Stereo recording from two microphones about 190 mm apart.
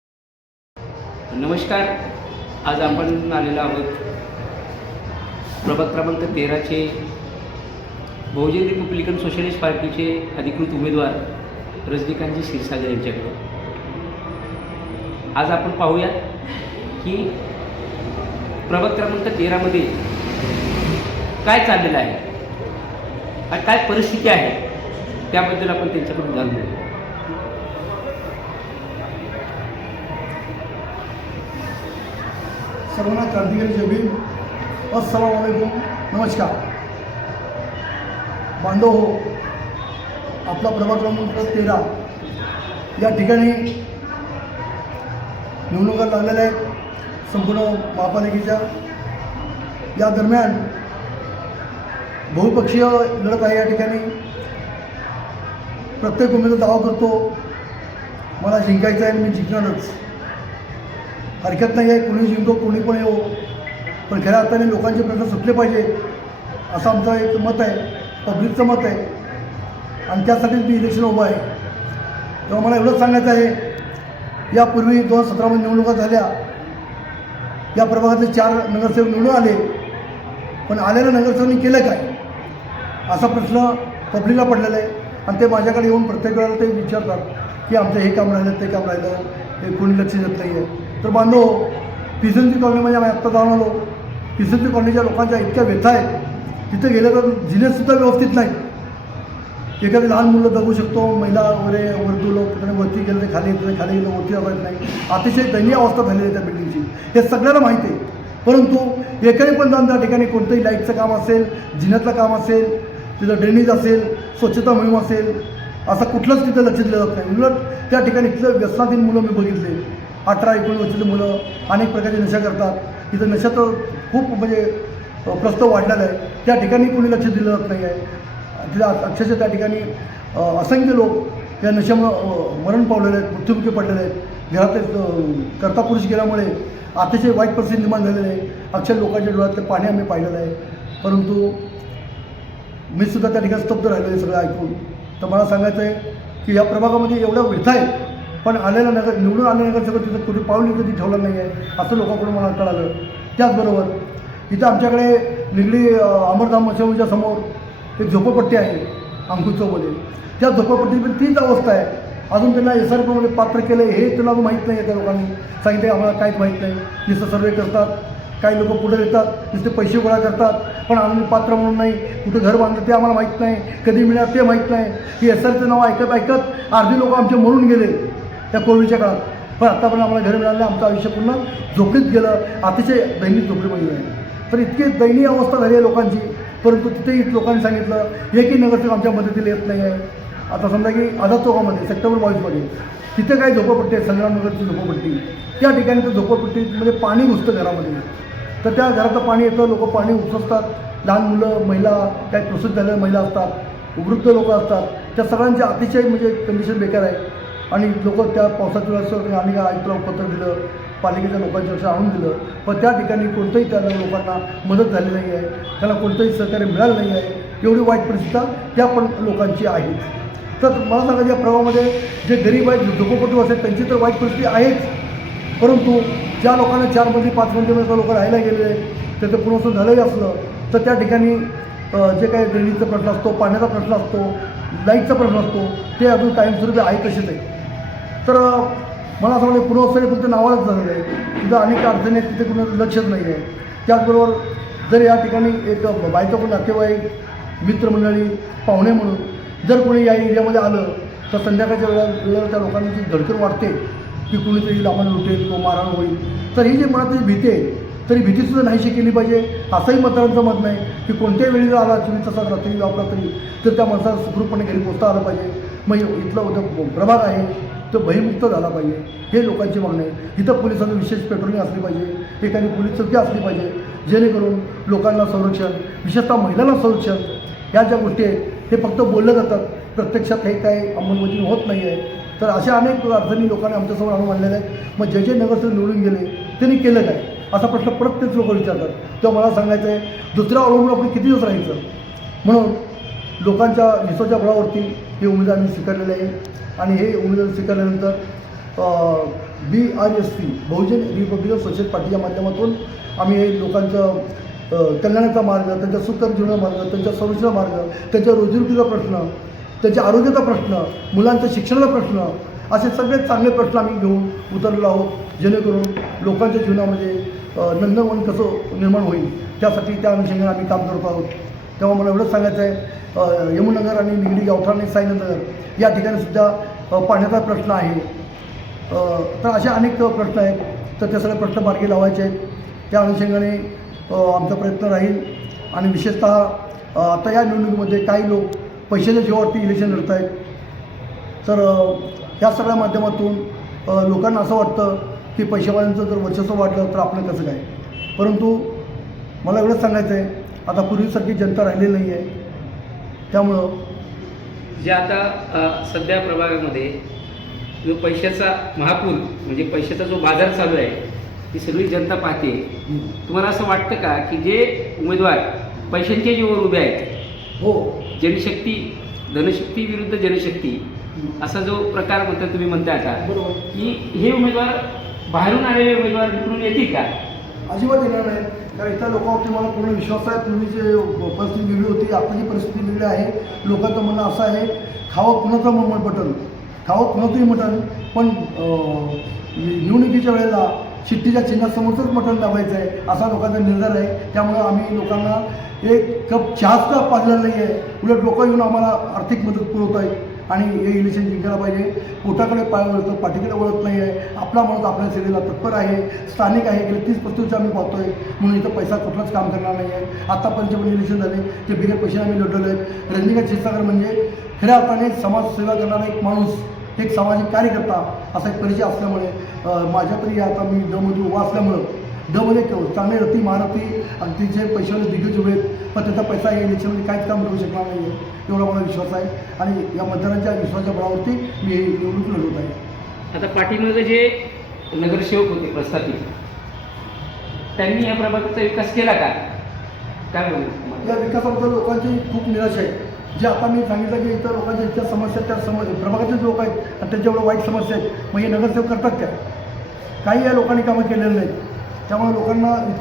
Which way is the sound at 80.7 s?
15° right (ahead or behind).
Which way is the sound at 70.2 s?
15° right (ahead or behind).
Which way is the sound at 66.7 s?
15° right (ahead or behind).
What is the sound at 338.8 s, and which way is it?
A man's voice, 15° right (ahead or behind).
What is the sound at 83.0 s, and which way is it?
A man's voice, 15° right (ahead or behind).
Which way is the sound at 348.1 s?
15° right (ahead or behind).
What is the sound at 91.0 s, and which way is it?
A man's voice, 15° right (ahead or behind).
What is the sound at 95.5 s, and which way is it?
A man's voice, 15° right (ahead or behind).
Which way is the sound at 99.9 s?
15° right (ahead or behind).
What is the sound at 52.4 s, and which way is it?
A man's voice, 15° right (ahead or behind).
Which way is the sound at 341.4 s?
20° right (ahead or behind).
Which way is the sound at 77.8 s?
15° right (ahead or behind).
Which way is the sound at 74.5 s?
15° right (ahead or behind).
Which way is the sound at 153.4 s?
10° right (ahead or behind).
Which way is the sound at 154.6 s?
15° right (ahead or behind).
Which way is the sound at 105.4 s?
10° right (ahead or behind).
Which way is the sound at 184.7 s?
10° right (ahead or behind).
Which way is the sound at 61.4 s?
15° right (ahead or behind).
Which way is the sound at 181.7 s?
10° right (ahead or behind).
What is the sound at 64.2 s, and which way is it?
A man's voice, 15° right (ahead or behind).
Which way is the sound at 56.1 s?
15° right (ahead or behind).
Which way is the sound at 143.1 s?
15° right (ahead or behind).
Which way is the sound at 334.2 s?
15° right (ahead or behind).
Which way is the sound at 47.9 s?
15° right (ahead or behind).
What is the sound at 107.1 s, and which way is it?
A man's voice, 15° right (ahead or behind).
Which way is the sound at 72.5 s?
15° right (ahead or behind).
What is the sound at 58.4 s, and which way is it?
A man's voice, 15° right (ahead or behind).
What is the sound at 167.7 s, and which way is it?
A man's voice, 15° right (ahead or behind).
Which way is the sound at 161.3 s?
10° right (ahead or behind).